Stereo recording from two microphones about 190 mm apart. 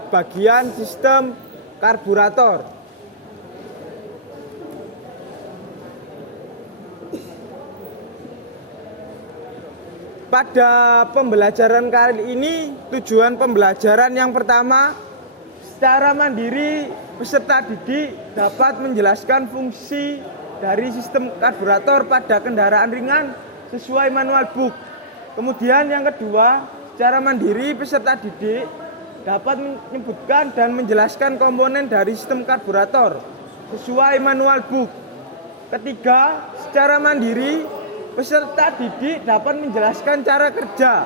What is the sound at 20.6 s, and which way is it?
A man's voice, 50° right (ahead or behind).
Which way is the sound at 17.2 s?
70° right (ahead or behind).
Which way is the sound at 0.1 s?
75° right (ahead or behind).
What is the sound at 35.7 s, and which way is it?
A man's voice, 45° right (ahead or behind).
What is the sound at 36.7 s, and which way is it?
A man's voice, 60° right (ahead or behind).